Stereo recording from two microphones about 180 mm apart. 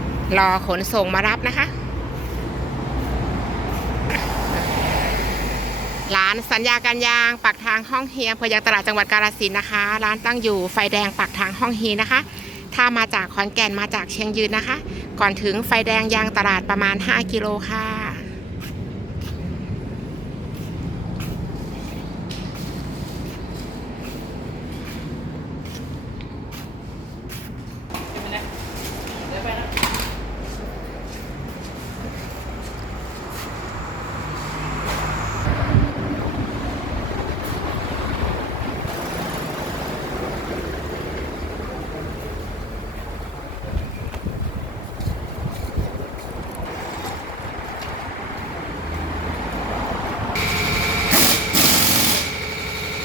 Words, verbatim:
รอขนส่งมารับนะคะร้านสัญญาการยางปากทางห้องเฮียอำเภอยางตลาดจังหวัดกาฬสินธุ์นะคะร้านตั้งอยู่ไฟแดงปากทางห้องเฮียนะคะถ้ามาจากขอนแก่นมาจากเชียงยืนนะคะก่อนถึงไฟแดงยางตลาดประมาณห้ากิโลค่ะ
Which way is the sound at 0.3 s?
5° right (ahead or behind).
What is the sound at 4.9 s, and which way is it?
Vehicle, 55° right (ahead or behind).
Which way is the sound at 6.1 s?
Centre (ahead or behind).